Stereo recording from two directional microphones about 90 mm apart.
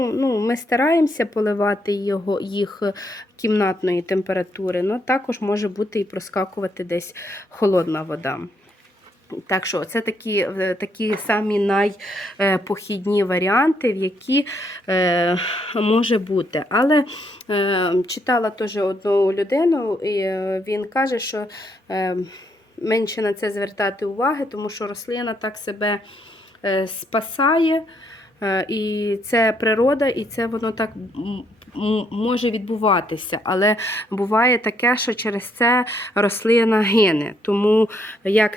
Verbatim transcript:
Ну, ми стараємося поливати його, їх кімнатної температури, але також може бути і проскакувати десь холодна вода. Так що це такі, такі самі найпохідні варіанти, в які е, може бути. Але е, читала теж одну людину, і він каже, що е, менше на це звертати уваги, тому що рослина так себе е, спасає, е, і це природа, і це воно так може відбуватися, але буває таке, що через це рослина гине. Тому як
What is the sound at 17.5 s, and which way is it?
Speech, 90° left.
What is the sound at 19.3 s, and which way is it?
Speech, 40° left (ahead or behind).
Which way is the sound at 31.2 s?
90° left.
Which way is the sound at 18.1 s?
40° left (ahead or behind).